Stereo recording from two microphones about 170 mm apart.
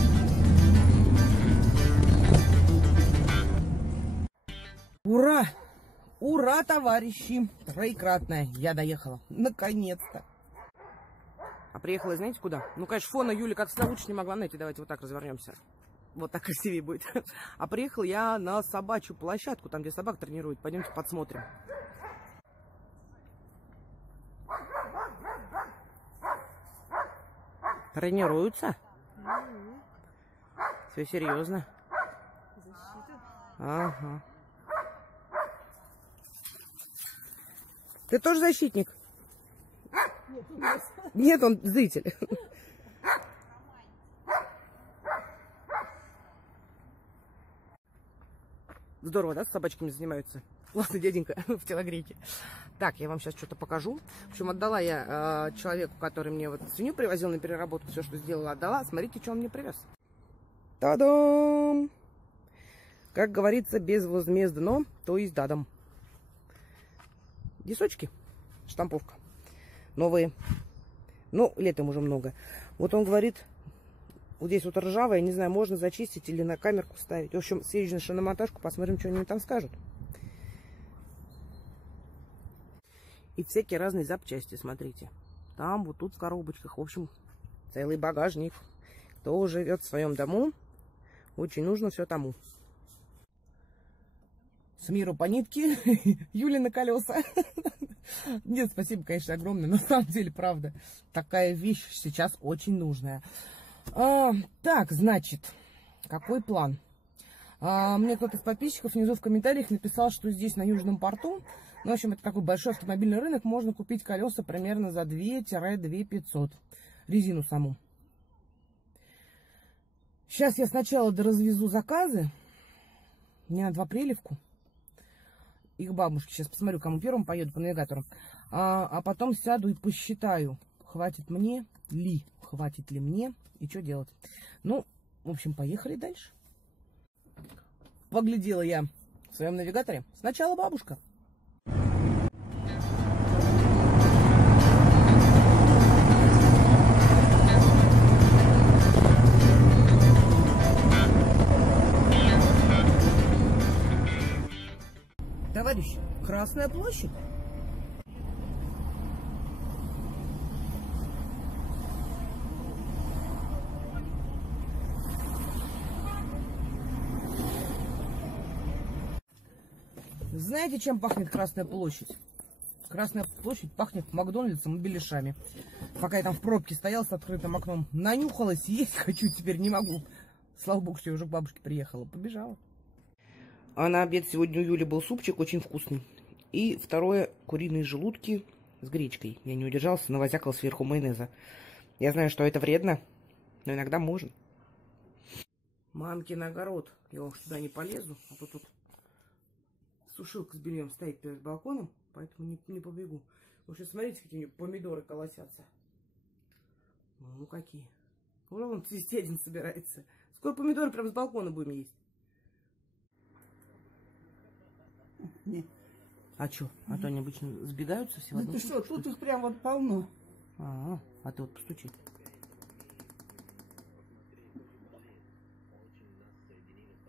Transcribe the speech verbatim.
Ура! Ура, товарищи! Троекратная. Я доехала. Наконец-то. А приехала, знаете, куда? Ну, конечно, фона Юля как всегда лучше не могла найти. Давайте вот так развернемся. Вот так красивее будет. А приехал я на собачью площадку, там, где собак тренируют. Пойдемте подсмотрим. Тренируются? Mm-hmm. Все серьезно. Защита. Ага. Ты тоже защитник? Нет, нет. Нет, он зритель. Здорово, да, с собачками занимаются? Классный дяденька в телогрейке. Так, я вам сейчас что-то покажу. В общем, отдала я э, человеку, который мне вот свинью привозил на переработку, все, что сделала, отдала. Смотрите, что он мне привез. Та-дам! Как говорится, безвозмездно, то есть дадам. Десочки, штамповка. Новые. Ну, летом уже много. Вот он говорит, вот здесь вот ржавая, не знаю, можно зачистить или на камерку ставить. В общем, съезжу на шиномонтажку, посмотрим, что они там скажут. И всякие разные запчасти, смотрите. Там, вот тут в коробочках, в общем, целый багажник. Кто живет в своем дому, очень нужно все тому. С миру по нитке, Юля на колеса. Нет, спасибо, конечно, огромное, но на самом деле, правда, такая вещь сейчас очень нужная. А, так, значит, какой план? А, мне кто-то из подписчиков внизу в комментариях написал, что здесь на Южном порту, ну, в общем, это такой большой автомобильный рынок, можно купить колеса примерно за две — две тысячи пятьсот. Резину саму. Сейчас я сначала доразвезу заказы. Мне надо в апрелевку. Их бабушки. Сейчас посмотрю, кому первым поеду по навигатору. А, а потом сяду и посчитаю, хватит мне ли, хватит ли мне и что делать. Ну, в общем, поехали дальше. Поглядела я в своем навигаторе. Сначала бабушка. Товарищ, Красная площадь. Знаете, чем пахнет Красная площадь? Красная площадь пахнет Макдональдсом и беляшами. Пока я там в пробке стоял с открытым окном, нанюхалась, есть хочу, теперь не могу. Слава богу, что я уже к бабушке приехала, побежала. А на обед сегодня у Юли был супчик очень вкусный. И второе, куриные желудки с гречкой. Я не удержался, навозякал сверху майонеза. Я знаю, что это вредно, но иногда можно. Мамкин огород. Я уж туда не полезу, а то тут сушилка с бельем стоит перед балконом, поэтому не, не побегу. В общем, смотрите, какие помидоры колосятся. Ну, какие. Уже вон цвести один собирается. Скоро помидоры прям с балкона будем есть. Нет. А что? А то они обычно сбегаются все в одну. Да ты что, тут их прям вот полно. А, -а, а ты вот постучи.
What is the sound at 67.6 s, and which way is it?
Speech, 5° right (ahead or behind).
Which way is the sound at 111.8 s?
5° right (ahead or behind).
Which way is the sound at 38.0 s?
20° left (ahead or behind).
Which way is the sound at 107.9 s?
10° right (ahead or behind).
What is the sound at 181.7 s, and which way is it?
Speech, 5° right (ahead or behind).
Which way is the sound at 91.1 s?
5° left (ahead or behind).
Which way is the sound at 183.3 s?
5° right (ahead or behind).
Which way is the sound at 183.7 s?
5° right (ahead or behind).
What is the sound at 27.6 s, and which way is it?
Speech, centre (ahead or behind).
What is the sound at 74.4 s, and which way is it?
Speech, centre (ahead or behind).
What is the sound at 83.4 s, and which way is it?
Speech, centre (ahead or behind).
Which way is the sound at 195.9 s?
10° left (ahead or behind).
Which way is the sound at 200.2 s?
10° left (ahead or behind).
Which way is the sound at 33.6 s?
5° left (ahead or behind).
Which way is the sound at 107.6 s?
25° right (ahead or behind).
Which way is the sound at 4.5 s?
Centre (ahead or behind).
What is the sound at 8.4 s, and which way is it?
Speech, 5° right (ahead or behind).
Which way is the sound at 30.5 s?
Centre (ahead or behind).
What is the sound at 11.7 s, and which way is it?
Speech, 5° right (ahead or behind).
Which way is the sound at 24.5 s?
5° right (ahead or behind).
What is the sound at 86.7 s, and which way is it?
Speech, centre (ahead or behind).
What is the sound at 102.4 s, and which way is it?
Speech, 10° right (ahead or behind).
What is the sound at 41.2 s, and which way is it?
Speech, 15° left (ahead or behind).